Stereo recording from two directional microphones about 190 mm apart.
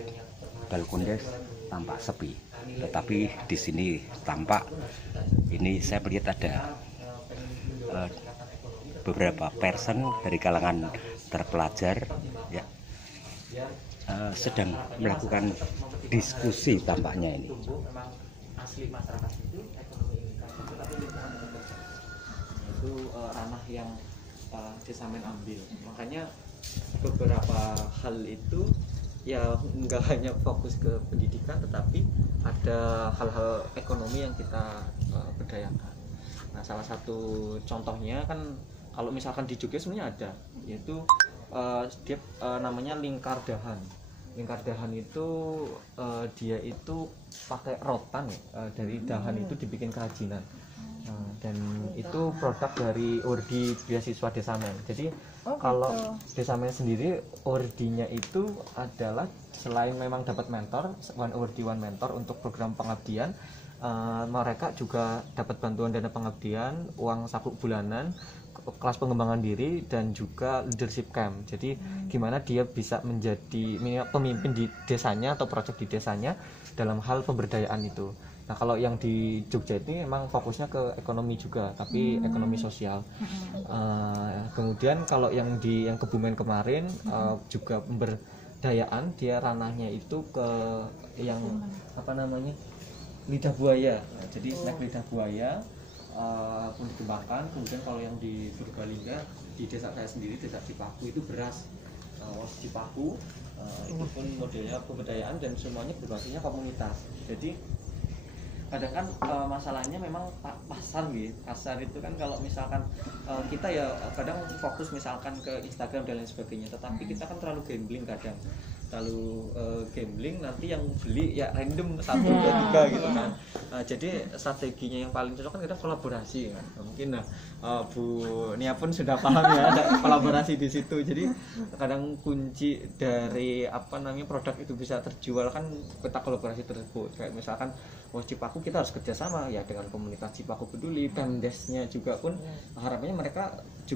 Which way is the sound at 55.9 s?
5° left (ahead or behind).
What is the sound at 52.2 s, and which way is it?
Speech, 5° right (ahead or behind).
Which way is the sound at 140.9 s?
20° left (ahead or behind).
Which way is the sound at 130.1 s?
Centre (ahead or behind).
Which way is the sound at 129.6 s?
15° right (ahead or behind).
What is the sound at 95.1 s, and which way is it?
Speech, 50° right (ahead or behind).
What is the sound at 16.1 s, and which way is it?
Speech, 40° left (ahead or behind).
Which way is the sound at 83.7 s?
45° right (ahead or behind).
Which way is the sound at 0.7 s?
10° left (ahead or behind).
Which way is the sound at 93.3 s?
50° right (ahead or behind).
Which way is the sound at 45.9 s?
5° left (ahead or behind).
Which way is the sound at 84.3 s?
45° right (ahead or behind).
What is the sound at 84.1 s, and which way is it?
Speech, 35° right (ahead or behind).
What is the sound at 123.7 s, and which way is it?
Speech, 5° left (ahead or behind).